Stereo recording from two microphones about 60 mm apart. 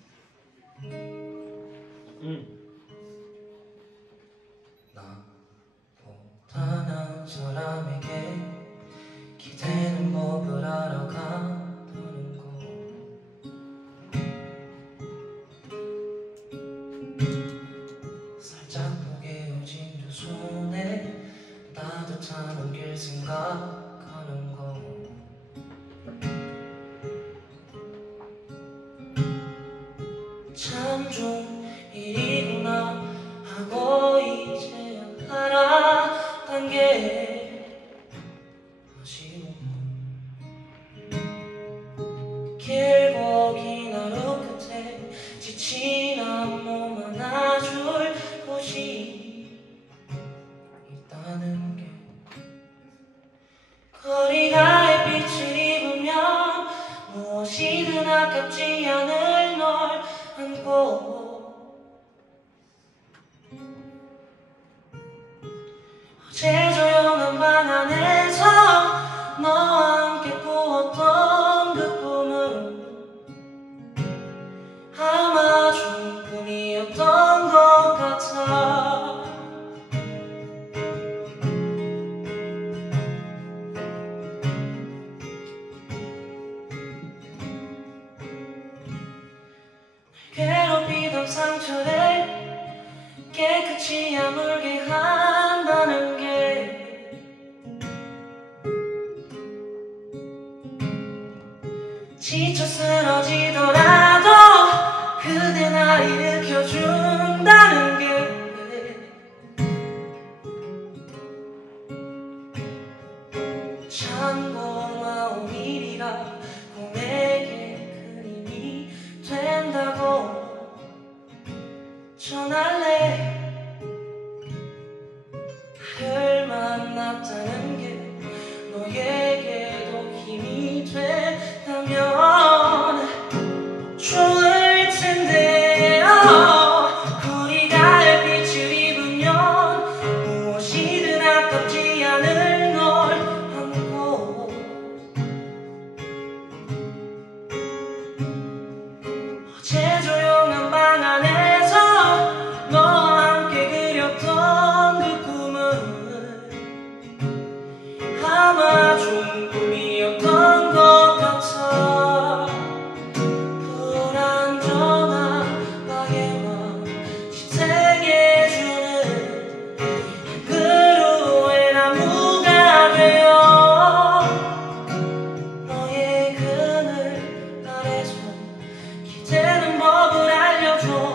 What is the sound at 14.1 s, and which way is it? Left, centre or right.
Music, centre.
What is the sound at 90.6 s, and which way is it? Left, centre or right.
Music, centre.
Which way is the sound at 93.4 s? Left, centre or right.
Centre.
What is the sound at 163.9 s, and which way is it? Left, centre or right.
Music, centre.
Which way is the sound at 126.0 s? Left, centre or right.
Centre.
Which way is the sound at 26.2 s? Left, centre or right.
Centre.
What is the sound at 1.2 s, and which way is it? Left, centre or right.
Music, left.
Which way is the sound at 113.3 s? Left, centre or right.
Centre.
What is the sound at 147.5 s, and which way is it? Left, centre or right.
Music, centre.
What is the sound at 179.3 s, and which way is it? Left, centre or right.
Music, centre.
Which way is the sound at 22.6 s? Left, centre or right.
Centre.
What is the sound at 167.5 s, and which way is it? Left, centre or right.
Music, centre.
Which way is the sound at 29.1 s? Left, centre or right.
Centre.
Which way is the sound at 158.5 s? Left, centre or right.
Centre.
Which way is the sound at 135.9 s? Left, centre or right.
Centre.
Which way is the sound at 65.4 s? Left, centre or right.
Centre.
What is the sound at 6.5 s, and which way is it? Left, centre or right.
Music, centre.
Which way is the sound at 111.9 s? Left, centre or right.
Centre.